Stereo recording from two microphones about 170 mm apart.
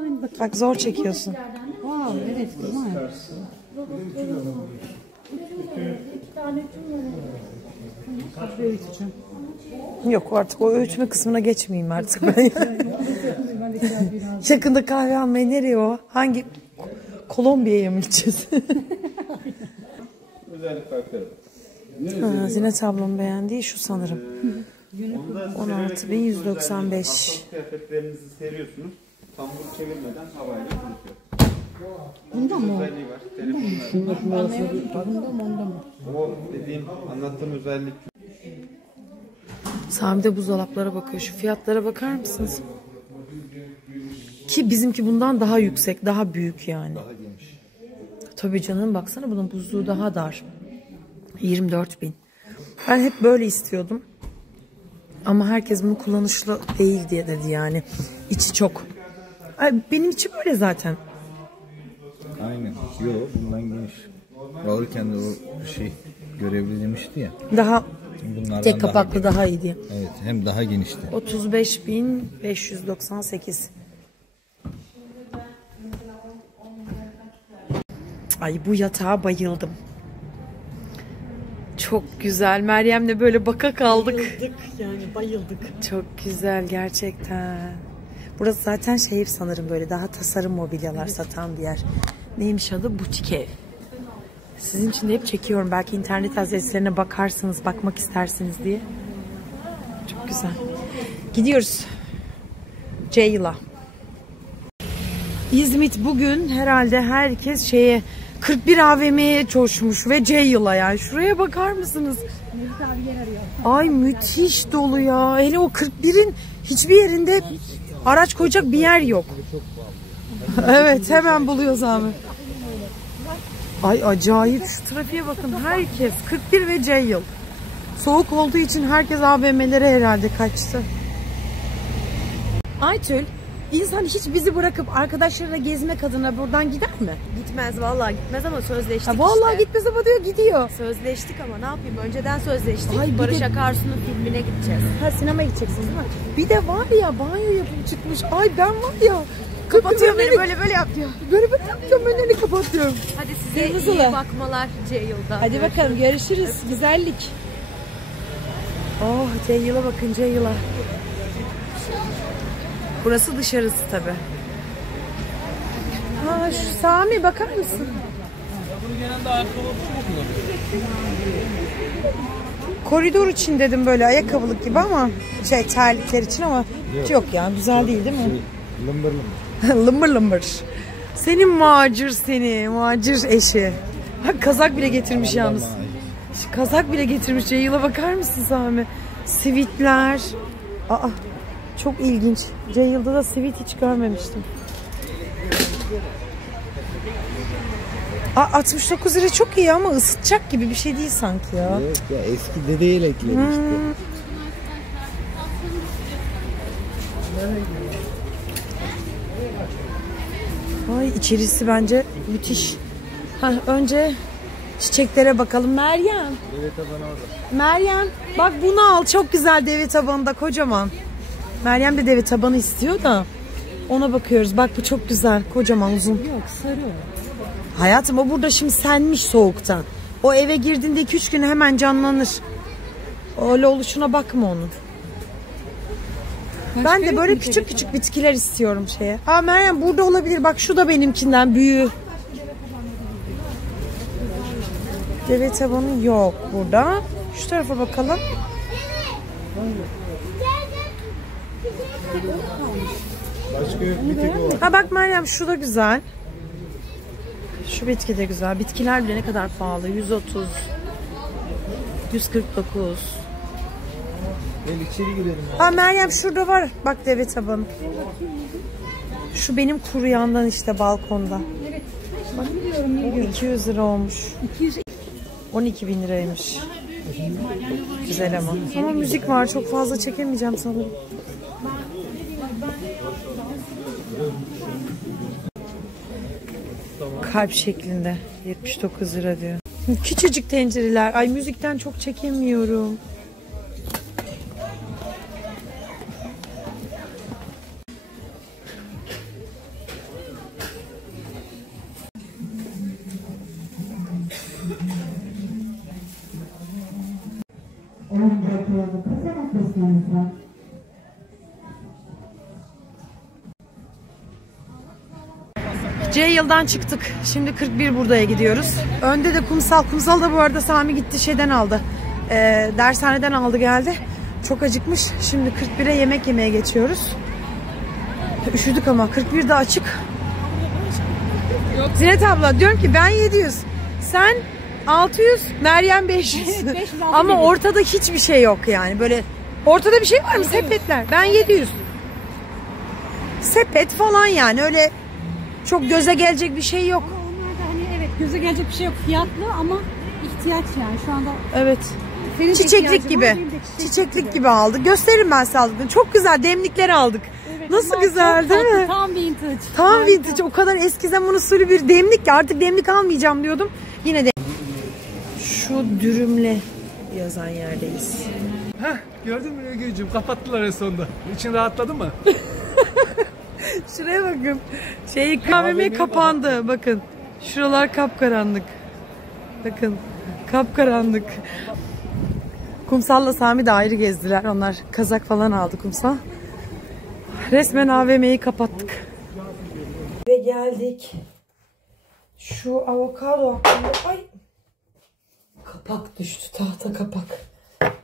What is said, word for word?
Bak zor çekiyorsun. Wow, evet güzel. Yok artık o öğütme kısmına geçmeyeyim artık ben. Yakında kahve almaya nereye o? Hangi? Kolombiya'ya mı gideceğiz? Ha, Zinet ablam beğendiği şu sanırım. on altı bin yüz doksan beş. Kıyafetlerinizi seriyorsunuz. Tambur çevirmeden havayla kurutuyor. Bundan mı? Şunda şuna arasında bir bundan mı ondan mı? O dediğim anlattığım özellik. Sami de buzdolaplara bakıyor. Şu fiyatlara bakar mısınız? Ki bizimki bundan daha yüksek, daha büyük yani. Daha geniş. Tabii canım baksana bunun buzluğu daha dar. yirmi dört bin. Ben hep böyle istiyordum. Ama herkes bunu kullanışlı değil diye dedi yani. İçi çok. Benim içi böyle zaten. Aynen. Yok bundan geniş. Alırken de o şey görevli demişti ya. Daha tek kapaklı daha, daha iyiydi. Evet hem daha genişti. otuz beş bin beş yüz doksan sekiz. Ay bu yatağa bayıldım. Çok güzel. Meryem'le böyle baka kaldık. Bayıldık yani bayıldık. Çok güzel gerçekten. Burası zaten şey sanırım böyle daha tasarım mobilyalar evet. Satan bir yer. Neymiş adı? Butik ev. Sizin için de hep çekiyorum. Belki internet adreslerine bakarsınız, bakmak istersiniz diye. Çok güzel. Gidiyoruz. Ceyla. İzmit bugün herhalde herkes şeye kırk bir A V M'ye coşmuş ve Ceyla yani. Şuraya bakar mısınız? Ay müthiş dolu ya. Hele o kırk birin hiçbir yerinde araç koyacak bir yer yok. Evet hemen buluyoruz abi. Ay acayip şu trafiğe bakın herkes kırk bir ve Ceyl. Soğuk olduğu için herkes A V M'lere herhalde kaçtı. Aytül, insan hiç bizi bırakıp arkadaşlarına gezmek adına buradan gider mi? Gitmez vallahi gitmez ama sözleştik ha, vallahi işte. Gitmez ama diyor gidiyor. Sözleştik ama ne yapayım önceden sözleştik. Ay, Barış de... Akarsu'nun filmine gideceğiz. Ha sinemaya gideceksiniz değil mi? Bir de var ya banyo yapıp çıkmış. Ay ben var ya. Kapatıyorum beni böyle böyle yap diyor. Böyle böyle yapıyorum ben önünü kapatıyorum. Hadi size Kırmızılı. iyi bakmalar Ceyl'da. Hadi görüşürüz. Bakalım görüşürüz. Güzellik. Oh Ceyl'a bakın Ceyl'a. Burası dışarısı tabi. Ha şu Sami bakar mısın? Bunu genelde ayakkabı mı koridor için dedim böyle ayakkabılık gibi ama şey terlikler için ama yok, yok ya güzel değil değil mi? Lımbır lımbır. Lımbır lımbır. Senin macir seni, macir eşi. Bak kazak bile getirmiş yalnız. Kazak bile getirmiş. Ceyla bakar mısın Sami? Sivitler. Aa çok ilginç. Ceyl'da da sivit hiç görmemiştim. Aa, altmış dokuz lira çok iyi ama ısıtacak gibi bir şey değil sanki ya. Evet ya eski dede yelekleri hmm. işte. Ay içerisi bence müthiş. Heh, önce çiçeklere bakalım Meryem. Evet, Meryem bak bunu al, çok güzel, deve tabanı da kocaman. Meryem de deve tabanı istiyor da ona bakıyoruz. Bak bu çok güzel, kocaman, uzun. Yok, sarı. Hayatım o burada şimdi senmiş soğuktan. O eve girdiğinde iki üç gün hemen canlanır. Öyle oluşuna bakma onun. Başka ben de böyle küçük küçük bitkiler istiyorum şeye. Ha Meryem burada olabilir. Bak şu da benimkinden büyüğü. Deve tabanı yok burada. Şu tarafa bakalım. Ha bak Meryem şu da güzel. Şu bitki de güzel. Bitkiler bile ne kadar pahalı. yüz otuz, yüz kırk dokuz. Ha Meryem şurada var. Bak deve tabanı. Şu benim kuruyandan işte balkonda. Bak, iki yüz lira olmuş. on iki bin liraymış. Güzel ama. Ama müzik var. Çok fazla çekemeyeceğim sanırım. Kalp şeklinde. yetmiş dokuz lira diyor. Küçücük tencereler. Ay müzikten çok çekemiyorum. C yıldan çıktık. Şimdi kırk bir Burda'ya gidiyoruz. Önde de kumsal. Kumsal da bu arada Sami gitti şeyden aldı. E, dershaneden aldı geldi. Çok acıkmış. Şimdi kırk bire yemek yemeye geçiyoruz. Üşüdük ama kırk bir de açık. Yok. Zinet abla diyorum ki ben yedi yüz. Sen altı yüz, Meryem beş yüz. Evet, beş yüz ama ortada hiçbir şey yok yani. Böyle ortada bir şey var mı? Sepetler. Ben yedi yüz. Sepet falan yani öyle çok göze gelecek bir şey yok. Ama onlarda hani evet göze gelecek bir şey yok. Fiyatlı ama ihtiyaç yani şu anda. Evet. Senin çiçeklik gibi. Çiçeklik, çiçeklik gibi. gibi aldık. Gösteririm ben size aldık. Çok güzel demlikler aldık. Evet, nasıl güzel değil mi? Tam vintage. Tam harika. Vintage. O kadar eski zaman usulü bir demlik ki artık demlik almayacağım diyordum. Yine de. Şu dürümle yazan yerdeyiz. Heh, gördün mü Ögücüğüm? Kapattılar en sonunda. İçin rahatladı mı? Şuraya bakın. Şey kahveme kapandı. Baba. Bakın. Şuralar kapkaranlık. Bakın. Kapkaranlık. Kumsal'la Sami de ayrı gezdiler. Onlar kazak falan aldı Kumsal. Resmen A V M'yi kapattık. Ve geldik. Şu avokado hakkında... Ay! Kapak düştü. Tahta kapak.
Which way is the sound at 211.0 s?
5° left (ahead or behind).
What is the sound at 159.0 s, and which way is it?
Speech, 15° right (ahead or behind).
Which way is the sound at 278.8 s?
Centre (ahead or behind).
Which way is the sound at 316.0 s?
5° left (ahead or behind).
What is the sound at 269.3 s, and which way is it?
Speech, 15° left (ahead or behind).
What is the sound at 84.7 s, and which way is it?
A woman's voice, 35° left (ahead or behind).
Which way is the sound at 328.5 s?
25° left (ahead or behind).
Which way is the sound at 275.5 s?
5° left (ahead or behind).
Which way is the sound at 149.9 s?
20° left (ahead or behind).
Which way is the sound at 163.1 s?
5° left (ahead or behind).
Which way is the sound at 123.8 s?
20° left (ahead or behind).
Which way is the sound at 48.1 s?
10° left (ahead or behind).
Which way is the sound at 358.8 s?
5° right (ahead or behind).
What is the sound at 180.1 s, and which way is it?
Speech, centre (ahead or behind).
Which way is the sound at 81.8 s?
5° left (ahead or behind).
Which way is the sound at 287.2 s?
10° left (ahead or behind).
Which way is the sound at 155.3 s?
30° right (ahead or behind).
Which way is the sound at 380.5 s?
5° left (ahead or behind).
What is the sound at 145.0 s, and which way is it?
Speech, 15° right (ahead or behind).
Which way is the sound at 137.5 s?
15° left (ahead or behind).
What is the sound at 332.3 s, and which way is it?
A woman's voice, 5° right (ahead or behind).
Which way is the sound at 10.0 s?
10° left (ahead or behind).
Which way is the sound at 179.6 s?
20° left (ahead or behind).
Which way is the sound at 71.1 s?
10° left (ahead or behind).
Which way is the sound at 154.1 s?
Centre (ahead or behind).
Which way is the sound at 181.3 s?
15° left (ahead or behind).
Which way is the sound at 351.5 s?
30° left (ahead or behind).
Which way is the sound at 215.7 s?
35° left (ahead or behind).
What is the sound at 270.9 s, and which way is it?
A woman's voice, centre (ahead or behind).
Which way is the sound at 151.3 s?
20° right (ahead or behind).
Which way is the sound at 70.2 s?
70° left (ahead or behind).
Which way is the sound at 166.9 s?
15° right (ahead or behind).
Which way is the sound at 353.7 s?
20° left (ahead or behind).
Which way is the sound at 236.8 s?
15° left (ahead or behind).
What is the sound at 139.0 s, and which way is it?
Speech, 20° right (ahead or behind).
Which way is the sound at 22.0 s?
15° left (ahead or behind).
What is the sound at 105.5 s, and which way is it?
Speech, 35° left (ahead or behind).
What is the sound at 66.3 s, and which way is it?
Speech, 70° left (ahead or behind).